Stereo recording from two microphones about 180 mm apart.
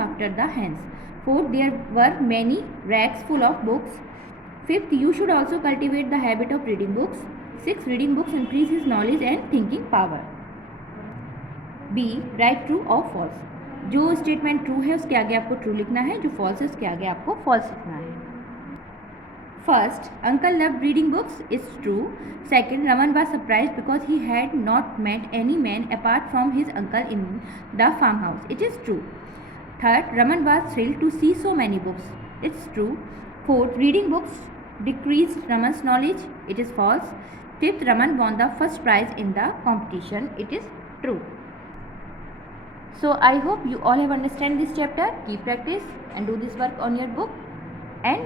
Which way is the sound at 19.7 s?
50° right (ahead or behind).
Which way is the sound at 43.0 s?
25° right (ahead or behind).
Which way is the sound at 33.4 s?
50° right (ahead or behind).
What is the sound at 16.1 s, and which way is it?
A woman's voice, 65° right (ahead or behind).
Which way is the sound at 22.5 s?
60° right (ahead or behind).